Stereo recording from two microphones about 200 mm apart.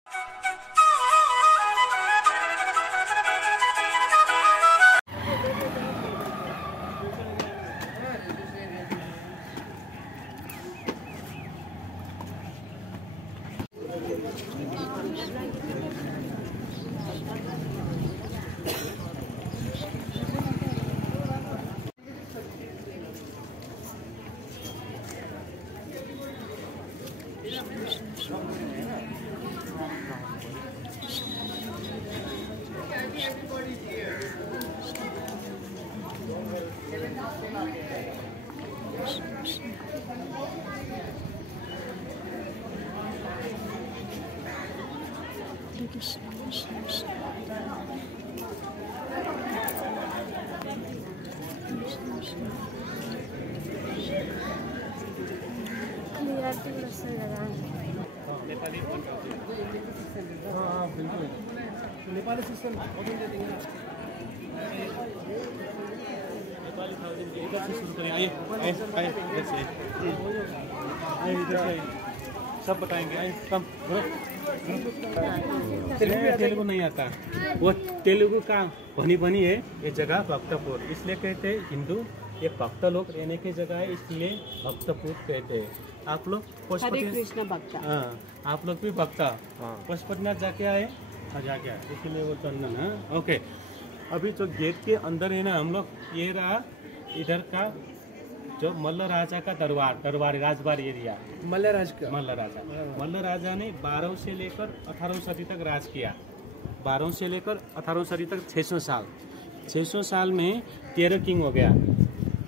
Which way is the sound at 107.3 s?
20° right (ahead or behind).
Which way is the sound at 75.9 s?
55° right (ahead or behind).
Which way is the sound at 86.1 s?
20° right (ahead or behind).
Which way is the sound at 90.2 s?
30° right (ahead or behind).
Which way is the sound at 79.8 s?
15° right (ahead or behind).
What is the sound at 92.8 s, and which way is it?
Speech, 40° right (ahead or behind).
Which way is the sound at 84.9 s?
30° right (ahead or behind).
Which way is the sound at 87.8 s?
20° right (ahead or behind).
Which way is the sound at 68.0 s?
25° right (ahead or behind).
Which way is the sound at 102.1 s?
35° right (ahead or behind).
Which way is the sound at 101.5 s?
60° right (ahead or behind).